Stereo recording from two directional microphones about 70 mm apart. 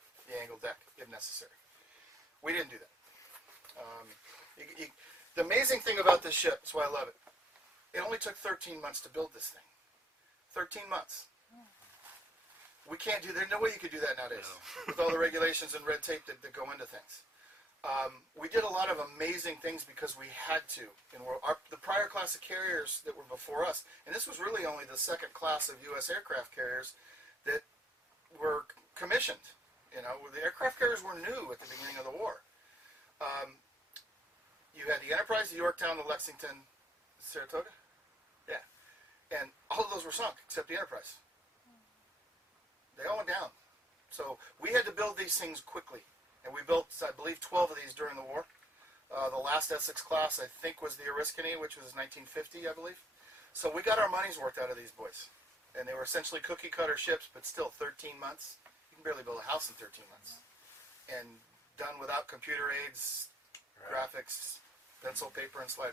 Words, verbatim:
the angled deck if necessary. We didn't do that. Um, you, you, the amazing thing about this ship, that's why I love it, it only took thirteen months to build this thing. thirteen months. We can't do, there's no way you could do that nowadays no. with all the regulations and red tape that, that go into things. Um, we did a lot of amazing things because we had to. In world, our, the prior class of carriers that were before us, and this was really only the second class of U S aircraft carriers that were commissioned. You know, the aircraft carriers were new at the beginning of the war. Um, you had the Enterprise, the Yorktown, the Lexington, Saratoga? Yeah. And all of those were sunk except the Enterprise. They all went down. So we had to build these things quickly. And we built, I believe, twelve of these during the war. Uh, the last Essex class, I think, was the Oriskany, which was nineteen fifty, I believe. So we got our money's worth out of these boys. And they were essentially cookie-cutter ships, but still thirteen months. You can barely build a house in thirteen months. And done without computer aids, right. graphics, pencil, paper, and slide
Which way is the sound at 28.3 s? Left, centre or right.
Centre.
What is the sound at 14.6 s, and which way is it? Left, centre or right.
Speech, centre.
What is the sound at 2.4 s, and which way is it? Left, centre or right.
Speech, centre.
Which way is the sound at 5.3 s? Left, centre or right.
Right.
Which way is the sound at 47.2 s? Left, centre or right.
Right.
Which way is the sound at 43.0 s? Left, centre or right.
Right.